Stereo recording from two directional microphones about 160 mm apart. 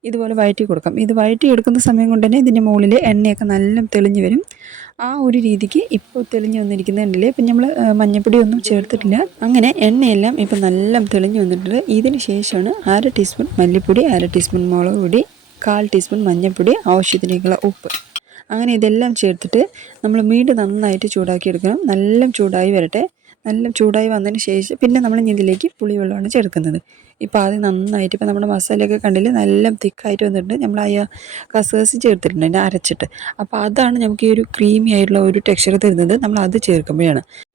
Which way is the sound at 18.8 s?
50° right (ahead or behind).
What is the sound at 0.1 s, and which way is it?
Speech, 45° right (ahead or behind).